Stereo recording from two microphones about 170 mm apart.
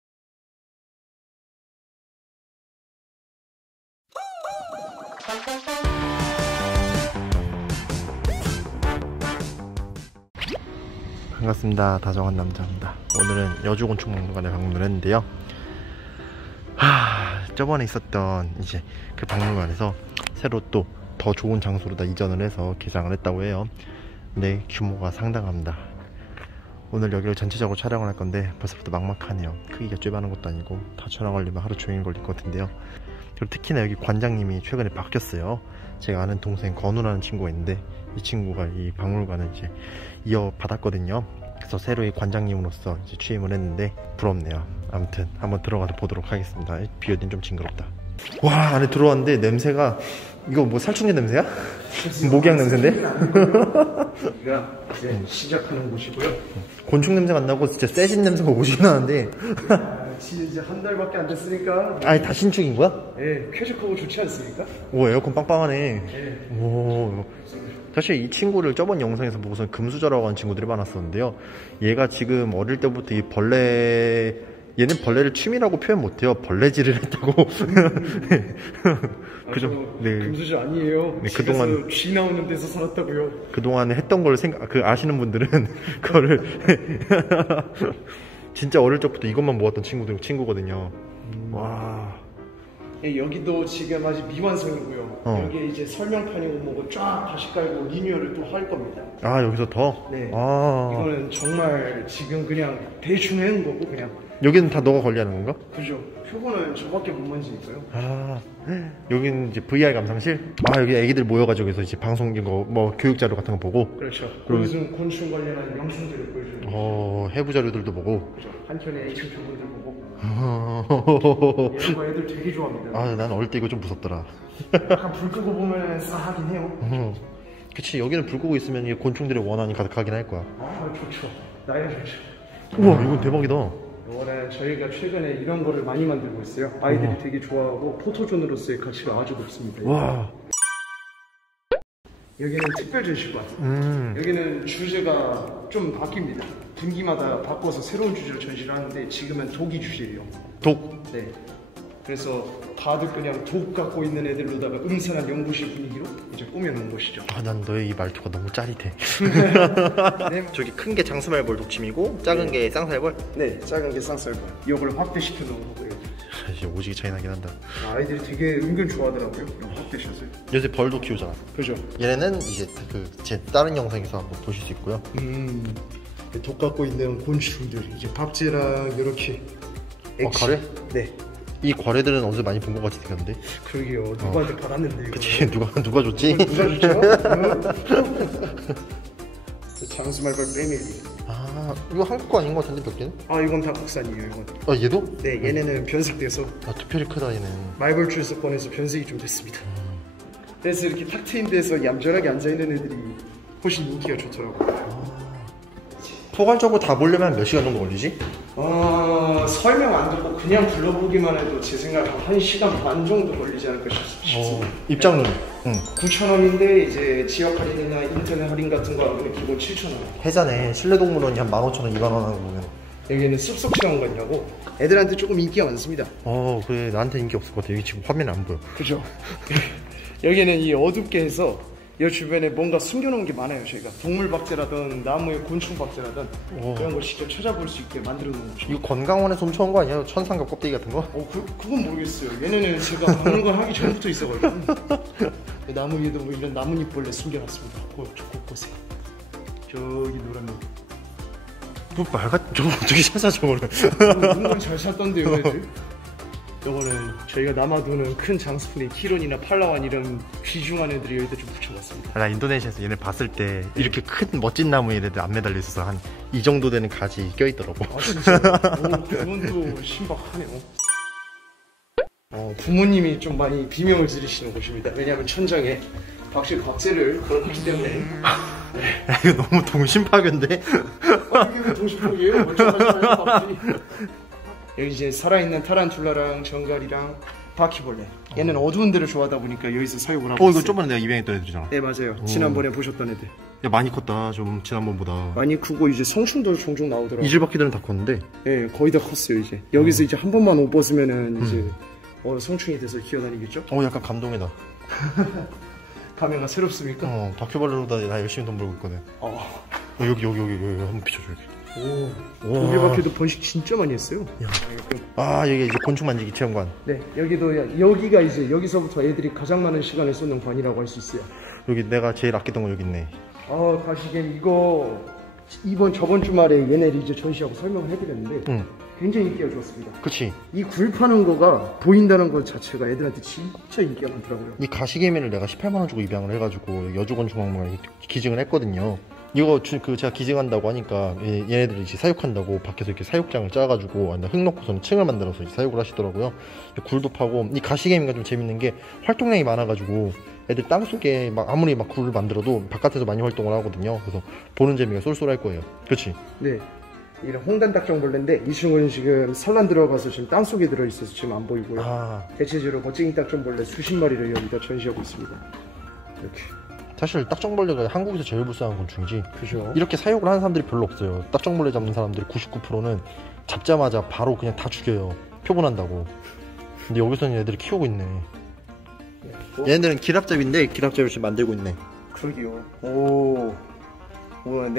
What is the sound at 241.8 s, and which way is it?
A man's voice, 50° left (ahead or behind).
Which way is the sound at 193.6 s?
80° left.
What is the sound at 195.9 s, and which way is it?
Speech, 80° left.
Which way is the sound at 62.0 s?
10° left (ahead or behind).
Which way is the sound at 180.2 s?
10° left (ahead or behind).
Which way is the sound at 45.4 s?
10° right (ahead or behind).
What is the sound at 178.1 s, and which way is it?
Speech, 55° left (ahead or behind).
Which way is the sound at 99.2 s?
15° right (ahead or behind).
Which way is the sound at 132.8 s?
5° right (ahead or behind).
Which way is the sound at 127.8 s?
5° right (ahead or behind).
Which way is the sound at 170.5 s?
Centre (ahead or behind).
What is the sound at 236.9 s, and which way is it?
A man's voice, 50° left (ahead or behind).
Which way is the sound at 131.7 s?
90° left.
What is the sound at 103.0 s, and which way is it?
A man's voice, 90° right.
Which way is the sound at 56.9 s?
10° right (ahead or behind).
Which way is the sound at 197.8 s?
75° left (ahead or behind).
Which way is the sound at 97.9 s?
50° right (ahead or behind).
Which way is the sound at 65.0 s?
20° right (ahead or behind).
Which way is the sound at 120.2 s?
Centre (ahead or behind).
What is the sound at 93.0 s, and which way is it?
Speech, 70° right (ahead or behind).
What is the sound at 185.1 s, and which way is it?
Speech, 10° left (ahead or behind).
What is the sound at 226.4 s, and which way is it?
Speech, 5° left (ahead or behind).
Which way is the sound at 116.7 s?
Centre (ahead or behind).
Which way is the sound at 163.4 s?
30° left (ahead or behind).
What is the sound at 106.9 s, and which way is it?
A man's voice, 30° right (ahead or behind).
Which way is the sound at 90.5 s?
10° right (ahead or behind).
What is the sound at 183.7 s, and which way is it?
Speech, 70° left (ahead or behind).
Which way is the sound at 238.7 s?
10° left (ahead or behind).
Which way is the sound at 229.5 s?
60° left (ahead or behind).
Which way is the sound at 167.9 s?
90° left.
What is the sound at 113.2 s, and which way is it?
Speech, 20° right (ahead or behind).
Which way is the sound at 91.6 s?
10° right (ahead or behind).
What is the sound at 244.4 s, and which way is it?
Speech, 10° left (ahead or behind).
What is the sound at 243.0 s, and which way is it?
Speech, 75° left (ahead or behind).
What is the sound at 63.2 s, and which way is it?
A man's voice, 85° right.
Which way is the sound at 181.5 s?
10° left (ahead or behind).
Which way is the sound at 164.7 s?
90° left.